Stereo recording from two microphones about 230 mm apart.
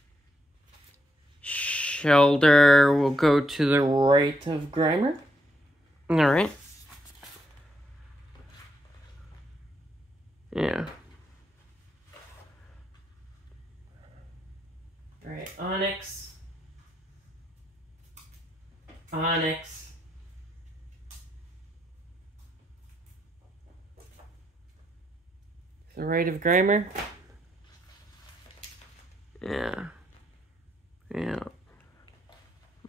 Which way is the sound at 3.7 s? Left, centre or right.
Centre.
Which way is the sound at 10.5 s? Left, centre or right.
Centre.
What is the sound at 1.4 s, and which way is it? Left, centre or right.
Speech, centre.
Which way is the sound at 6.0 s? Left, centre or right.
Centre.